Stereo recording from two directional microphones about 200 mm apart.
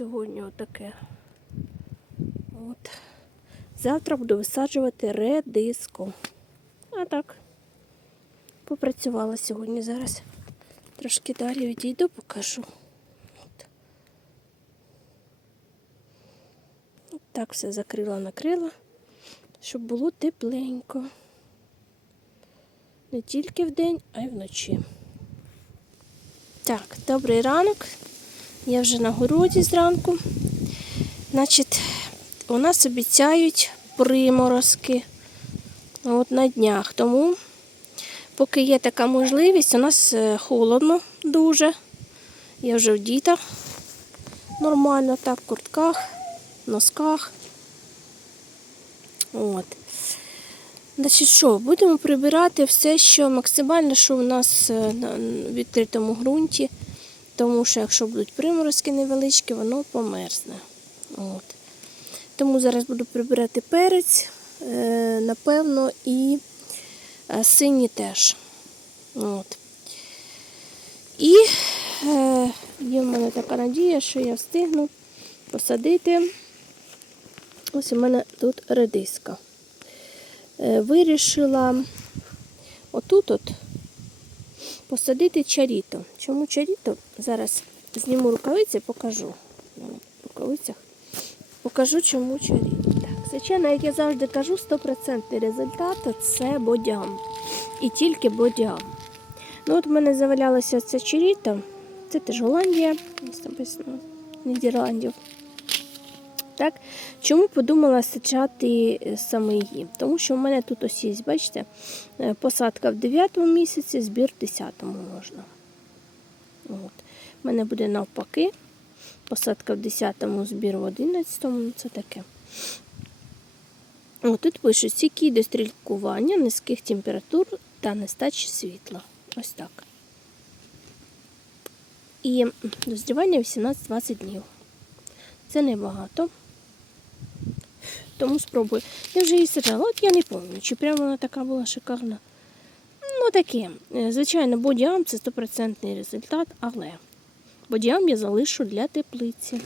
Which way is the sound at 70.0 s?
Centre (ahead or behind).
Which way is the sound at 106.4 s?
Centre (ahead or behind).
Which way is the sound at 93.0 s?
5° left (ahead or behind).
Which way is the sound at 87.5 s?
25° right (ahead or behind).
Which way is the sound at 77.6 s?
Centre (ahead or behind).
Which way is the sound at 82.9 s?
Centre (ahead or behind).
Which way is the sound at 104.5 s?
Centre (ahead or behind).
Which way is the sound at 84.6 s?
Centre (ahead or behind).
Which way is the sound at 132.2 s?
5° left (ahead or behind).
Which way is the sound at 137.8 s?
10° left (ahead or behind).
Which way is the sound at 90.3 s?
10° right (ahead or behind).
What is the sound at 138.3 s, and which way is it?
Speech, centre (ahead or behind).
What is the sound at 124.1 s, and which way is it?
Speech, centre (ahead or behind).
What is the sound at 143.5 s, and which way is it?
Speech, 5° left (ahead or behind).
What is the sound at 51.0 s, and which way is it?
Speech, 10° right (ahead or behind).